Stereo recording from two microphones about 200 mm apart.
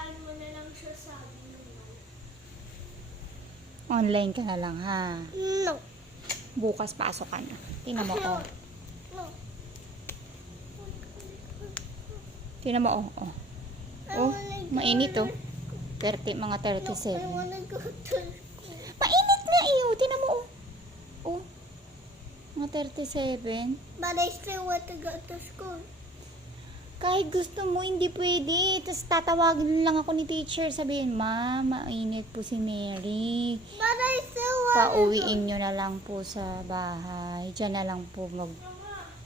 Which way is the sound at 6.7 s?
30° right (ahead or behind).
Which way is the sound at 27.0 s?
25° right (ahead or behind).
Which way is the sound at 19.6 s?
20° right (ahead or behind).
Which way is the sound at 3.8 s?
30° right (ahead or behind).